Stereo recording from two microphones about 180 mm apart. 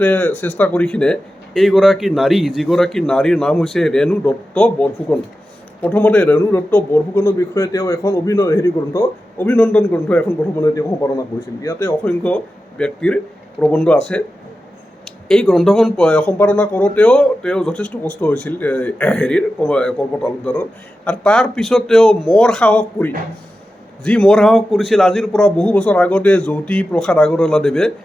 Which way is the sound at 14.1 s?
10° left (ahead or behind).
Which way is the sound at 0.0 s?
10° left (ahead or behind).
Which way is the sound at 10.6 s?
20° left (ahead or behind).